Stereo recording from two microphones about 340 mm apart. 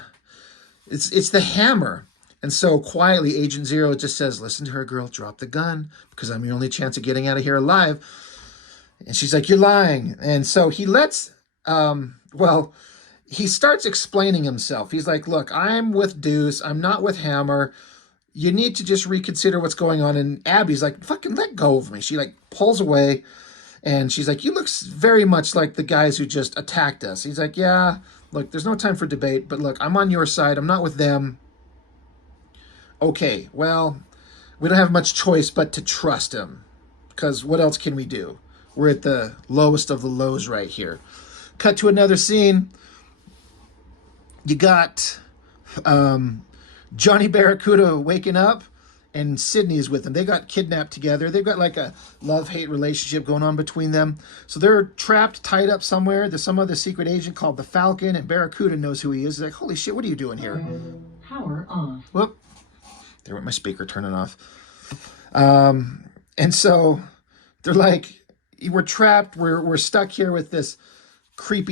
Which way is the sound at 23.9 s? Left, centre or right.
Centre.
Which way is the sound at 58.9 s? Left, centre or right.
Left.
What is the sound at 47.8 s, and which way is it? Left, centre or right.
Speech, left.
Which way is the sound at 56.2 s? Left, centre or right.
Left.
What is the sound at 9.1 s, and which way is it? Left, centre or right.
Speech, centre.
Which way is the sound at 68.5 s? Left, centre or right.
Left.